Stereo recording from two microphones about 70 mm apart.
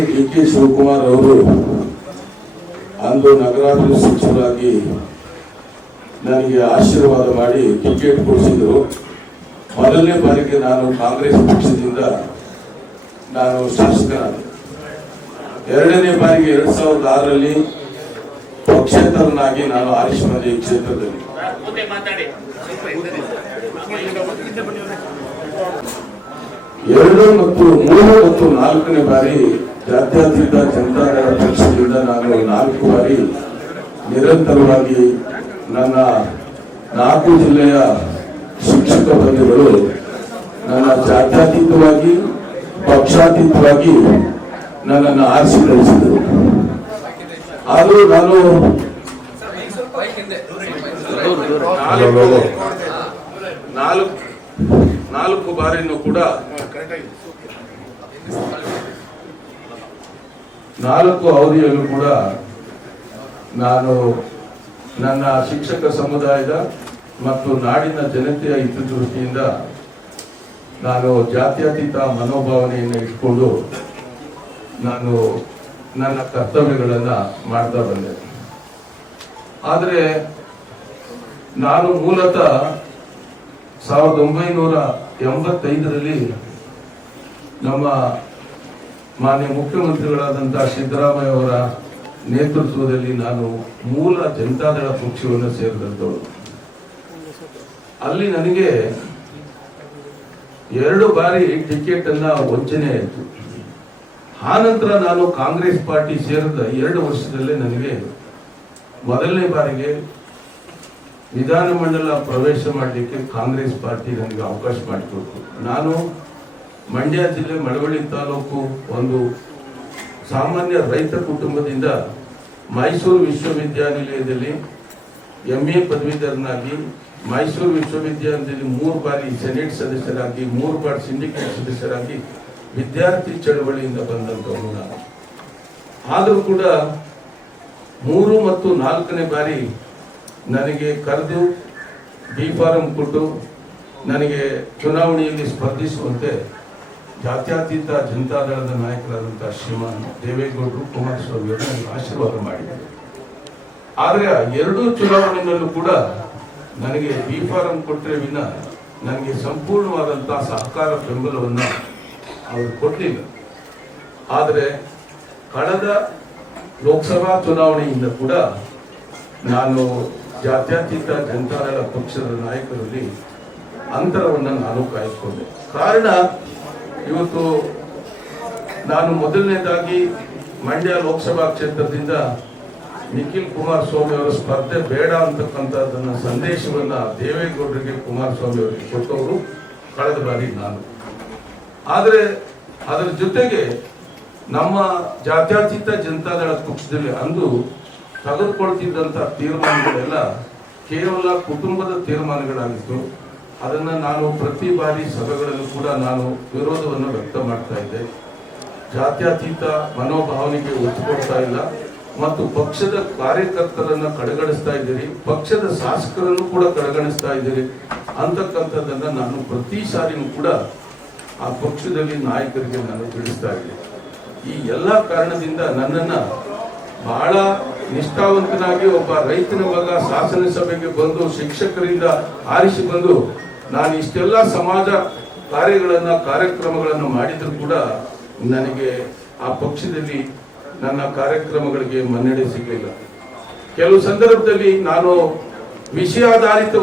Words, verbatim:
D K Shivakumar ಅವರು ಅಂದು ನಗರಾಭಿವೃದ್ಧಿ ಸಚಿವರಾಗಿ ನನಗೆ ಆಶೀರ್ವಾದ ಮಾಡಿ ಟಿಕೆಟ್ ಕೊಡಿಸಿದರು. ಮೊದಲನೇ ಬಾರಿಗೆ ನಾನು ಕಾಂಗ್ರೆಸ್ ಪಕ್ಷದಿಂದ ನಾನು ಶಾಸಕನಾದ. ಎರಡನೇ ಬಾರಿಗೆ ಎರಡ್ ಸಾವಿರದ ಆರರಲ್ಲಿ ಪಕ್ಷೇತರನಾಗಿ ನಾನು ಆರಿಸಿ ಬಂದೆ ಈ ಕ್ಷೇತ್ರದಲ್ಲಿ. ಎರಡು ಮತ್ತು ಮೂರು ಮತ್ತು ನಾಲ್ಕನೇ ಬಾರಿ ಜಾತ್ಯತೀತ ಜನತಾದಳ ಪಕ್ಷದಿಂದ ನಾನು ನಾಲ್ಕು ಬಾರಿ ನಿರಂತರವಾಗಿ ನನ್ನ ನಾಲ್ಕು ಜಿಲ್ಲೆಯ ಶಿಕ್ಷಕ ಬಂಧುಗಳು ನನ್ನ ಜಾತ್ಯತೀತವಾಗಿ ಪಕ್ಷಾತೀತವಾಗಿ ನನ್ನನ್ನು ಆರಿಸಿ ಕಳಿಸಿದರು. ಆದರೂ ನಾನು ನಾಲ್ಕು ನಾಲ್ಕು ಬಾರಿನೂ ಕೂಡ ನಾಲ್ಕು ಅವಧಿಯಲ್ಲೂ ಕೂಡ ನಾನು ನನ್ನ ಶಿಕ್ಷಕ ಸಮುದಾಯದ ಮತ್ತು ನಾಡಿನ ಜನತೆಯ ಹಿತದೃಷ್ಟಿಯಿಂದ ನಾನು ಜಾತ್ಯತೀತ ಮನೋಭಾವನೆಯನ್ನು ಇಟ್ಕೊಂಡು ನಾನು ನನ್ನ ಕರ್ತವ್ಯಗಳನ್ನು ಮಾಡ್ತಾ ಬಂದೆ. ಆದರೆ ನಾನು ಮೂಲತಃ ಸಾವಿರದ ಒಂಬೈನೂರ ಎಂಬತ್ತೈದರಲ್ಲಿ ನಮ್ಮ ಮಾನ್ಯ ಮುಖ್ಯಮಂತ್ರಿಗಳಾದಂತಹ ಸಿದ್ದರಾಮಯ್ಯ ಅವರ ನೇತೃತ್ವದಲ್ಲಿ ನಾನು ಮೂಲ ಜನತಾದಳ ಪಕ್ಷವನ್ನು ಸೇರಿದಂಥವರು. ಅಲ್ಲಿ ನನಗೆ ಎರಡು ಬಾರಿ ಟಿಕೆಟ್ ಅನ್ನ ವಂಚನೆ ಆಯಿತು. ಆ ನಂತರ ನಾನು ಕಾಂಗ್ರೆಸ್ ಪಾರ್ಟಿ ಸೇರಿದ ಎರಡು ವರ್ಷದಲ್ಲೇ ನನಗೆ ಮೊದಲನೇ ಬಾರಿಗೆ ವಿಧಾನಮಂಡಲ ಪ್ರವೇಶ ಮಾಡಲಿಕ್ಕೆ ಕಾಂಗ್ರೆಸ್ ಪಾರ್ಟಿ ನನಗೆ ಅವಕಾಶ ಮಾಡಿಕೊಡ್ತು. ನಾನು ಮಂಡ್ಯ ಜಿಲ್ಲೆ ಮಳವಳ್ಳಿ ತಾಲೂಕು ಒಂದು ಸಾಮಾನ್ಯ ರೈತ ಕುಟುಂಬದಿಂದ ಮೈಸೂರು ವಿಶ್ವವಿದ್ಯಾನಿಲಯದಲ್ಲಿ ಎಂ ಎ ಪದವೀಧರನಾಗಿ ಮೈಸೂರು ವಿಶ್ವವಿದ್ಯಾಲಯದಲ್ಲಿ ಮೂರು ಬಾರಿ ಸೆನೆಟ್ ಸದಸ್ಯರಾಗಿ ಮೂರು ಬಾರಿ ಸಿಂಡಿಕೇಟ್ ಸದಸ್ಯರಾಗಿ ವಿದ್ಯಾರ್ಥಿ ಚಳವಳಿಯಿಂದ ಬಂದಂಥವರು ನಾನು. ಆದರೂ ಕೂಡ ಮೂರು ಮತ್ತು ನಾಲ್ಕನೇ ಬಾರಿ ನನಗೆ ಕರೆದು ಬಿ ಫಾರಂ ಕೊಟ್ಟು ನನಗೆ ಚುನಾವಣೆಯಲ್ಲಿ ಸ್ಪರ್ಧಿಸುವಂತೆ ಜಾತ್ಯತೀತ ಜನತಾದಳದ ನಾಯಕರಾದಂತಹ ಶ್ರೀಮಾನ್ ದೇವೇಗೌಡರು ಕುಮಾರಸ್ವಾಮಿ ಅವರು ನನಗೆ ಆಶೀರ್ವಾದ ಮಾಡಿದ್ದಾರೆ. ಆದರೆ ಎರಡೂ ಚುನಾವಣೆಯಲ್ಲೂ ಕೂಡ ನನಗೆ ಬಿ ಫಾರಂ ಕೊಟ್ಟರೆ ವಿನ ನನಗೆ ಸಂಪೂರ್ಣವಾದಂತಹ ಸಹಕಾರ ಬೆಂಬಲವನ್ನು ಅವರು ಕೊಟ್ಟಿಲ್ಲ. ಆದರೆ ಕಳೆದ ಲೋಕಸಭಾ ಚುನಾವಣೆಯಿಂದ ಕೂಡ ನಾನು ಜಾತ್ಯತೀತ ಜನತಾದಳ ಪಕ್ಷದ ನಾಯಕರಲ್ಲಿ ಅಂತರವನ್ನು ನಾನು ಕಾಯ್ದುಕೊಂಡೆ. ಕಾರಣ ಇವತ್ತು ನಾನು ಮೊದಲನೇದಾಗಿ ಮಂಡ್ಯ ಲೋಕಸಭಾ ಕ್ಷೇತ್ರದಿಂದ ನಿಖಿಲ್ ಕುಮಾರಸ್ವಾಮಿ ಅವರ ಸ್ಪರ್ಧೆ ಬೇಡ ಅಂತಕ್ಕಂಥದ್ದನ್ನ ಸಂದೇಶವನ್ನ ದೇವೇಗೌಡರಿಗೆ ಕುಮಾರಸ್ವಾಮಿ ಅವರಿಗೆ ಕೊಟ್ಟವರು ಕಳೆದ ಬಾರಿ ನಾನು. ಆದರೆ ಅದರ ಜೊತೆಗೆ ನಮ್ಮ ಜಾತ್ಯತೀತ ಜನತಾದಳ ಪಕ್ಷದಲ್ಲಿ ಅಂದು ತೆಗೆದುಕೊಳ್ತಿದ್ದಂತಹ ತೀರ್ಮಾನಗಳೆಲ್ಲ ಕೇವಲ ಕುಟುಂಬದ ತೀರ್ಮಾನಗಳಾಗಿತ್ತು. ಅದನ್ನ ನಾನು ಪ್ರತಿ ಬಾರಿ ಸಭೆಗಳಲ್ಲೂ ಕೂಡ ನಾನು ವಿರೋಧವನ್ನು ವ್ಯಕ್ತ ಮಾಡ್ತಾ ಇದ್ದೆ. ಜಾತ್ಯತೀತ ಮನೋಭಾವನೆಗೆ ಒತ್ತು ಕೊಡ್ತಾ ಇಲ್ಲ ಮತ್ತು ಪಕ್ಷದ ಕಾರ್ಯಕರ್ತರನ್ನ ಕಡೆಗಣಿಸ್ತಾ ಇದ್ದೀರಿ, ಪಕ್ಷದ ಶಾಸಕರನ್ನು ಕೂಡ ಕಡೆಗಣಿಸ್ತಾ ಇದ್ದೀರಿ ಅಂತಕ್ಕಂಥದ್ದನ್ನ ನಾನು ಪ್ರತಿ ಸಾರಿನೂ ಕೂಡ ಆ ಪಕ್ಷದಲ್ಲಿ ನಾಯಕರಿಗೆ ನಾನು ತಿಳಿಸ್ತಾ ಇದ್ದೆ. ಈ ಎಲ್ಲ ಕಾರಣದಿಂದ ನನ್ನನ್ನ ಬಹಳ ನಿಷ್ಠಾವಂತನಾಗಿ ಒಬ್ಬ ರೈತನ ಮಗ ಶಾಸನ ಸಭೆಗೆ ಬಂದು ಶಿಕ್ಷಕರಿಂದ ಆರಿಸಿ ಬಂದು ನಾನು ಇಷ್ಟೆಲ್ಲ ಸಮಾಜ ಕಾರ್ಯಗಳನ್ನ ಕಾರ್ಯಕ್ರಮಗಳನ್ನು ಮಾಡಿದ್ರು ಕೂಡ ನನಗೆ ಆ ಪಕ್ಷದಲ್ಲಿ ನನ್ನ ಕಾರ್ಯಕ್ರಮಗಳಿಗೆ ಮನ್ನಣೆ ಸಿಗಲಿಲ್ಲ. ಕೆಲವು ಸಂದರ್ಭದಲ್ಲಿ ನಾನು ವಿಷಯಾಧಾರಿತ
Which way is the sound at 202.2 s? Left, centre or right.
Centre.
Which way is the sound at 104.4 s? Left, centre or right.
Centre.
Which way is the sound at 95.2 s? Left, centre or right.
Centre.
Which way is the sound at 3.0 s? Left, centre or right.
Centre.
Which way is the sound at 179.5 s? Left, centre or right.
Centre.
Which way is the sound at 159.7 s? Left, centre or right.
Centre.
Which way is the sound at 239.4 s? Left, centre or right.
Centre.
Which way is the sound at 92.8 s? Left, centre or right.
Centre.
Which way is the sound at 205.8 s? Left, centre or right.
Centre.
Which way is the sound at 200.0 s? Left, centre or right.
Centre.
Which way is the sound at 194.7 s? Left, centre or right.
Centre.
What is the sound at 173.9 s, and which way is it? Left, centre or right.
A man's voice, centre.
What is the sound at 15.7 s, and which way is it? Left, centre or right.
A man's voice, centre.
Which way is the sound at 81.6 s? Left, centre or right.
Centre.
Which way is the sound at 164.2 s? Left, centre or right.
Centre.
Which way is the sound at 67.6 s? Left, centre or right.
Centre.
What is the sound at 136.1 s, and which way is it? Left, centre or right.
A man's voice, centre.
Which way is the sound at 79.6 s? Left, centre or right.
Centre.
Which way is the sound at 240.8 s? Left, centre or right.
Centre.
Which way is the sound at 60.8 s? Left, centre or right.
Centre.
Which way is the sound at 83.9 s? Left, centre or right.
Centre.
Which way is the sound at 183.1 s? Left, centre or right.
Centre.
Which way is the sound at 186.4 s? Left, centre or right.
Centre.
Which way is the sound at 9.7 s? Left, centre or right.
Centre.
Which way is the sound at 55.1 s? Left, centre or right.
Centre.